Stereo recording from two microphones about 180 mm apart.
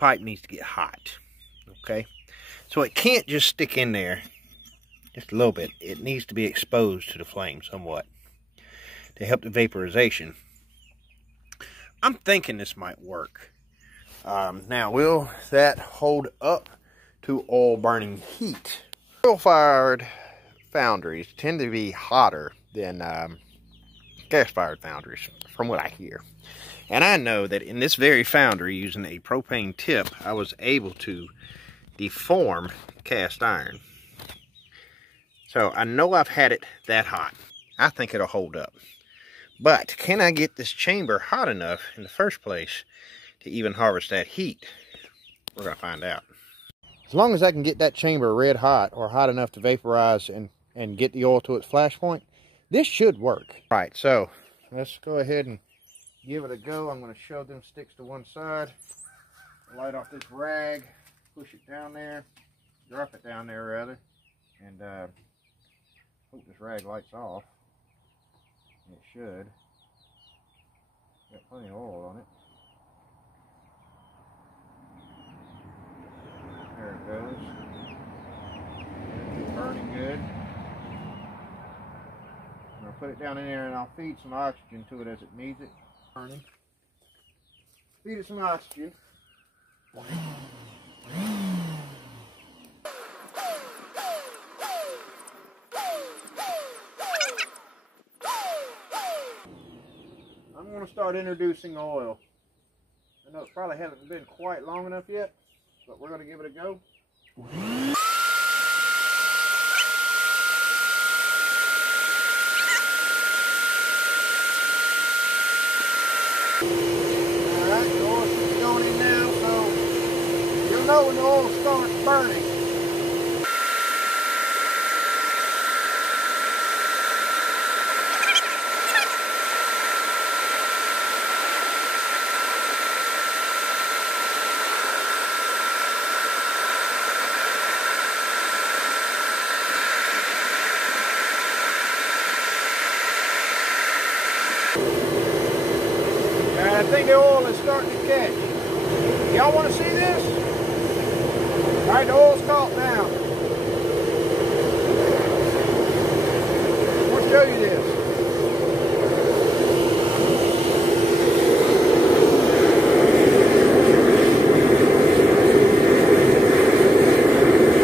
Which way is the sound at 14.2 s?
5° left (ahead or behind).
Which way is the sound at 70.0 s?
60° left (ahead or behind).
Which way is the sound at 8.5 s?
5° right (ahead or behind).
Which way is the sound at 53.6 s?
5° left (ahead or behind).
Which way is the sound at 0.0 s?
10° right (ahead or behind).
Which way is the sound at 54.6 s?
45° right (ahead or behind).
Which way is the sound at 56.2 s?
25° right (ahead or behind).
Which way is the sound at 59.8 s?
Centre (ahead or behind).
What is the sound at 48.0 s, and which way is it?
Speech, 25° right (ahead or behind).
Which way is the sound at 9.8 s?
5° right (ahead or behind).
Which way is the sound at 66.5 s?
5° right (ahead or behind).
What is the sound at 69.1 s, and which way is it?
Speech, 5° right (ahead or behind).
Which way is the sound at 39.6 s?
15° right (ahead or behind).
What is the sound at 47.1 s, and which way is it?
Speech, 20° right (ahead or behind).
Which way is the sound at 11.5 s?
Centre (ahead or behind).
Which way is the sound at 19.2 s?
5° right (ahead or behind).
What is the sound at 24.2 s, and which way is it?
Speech, 5° right (ahead or behind).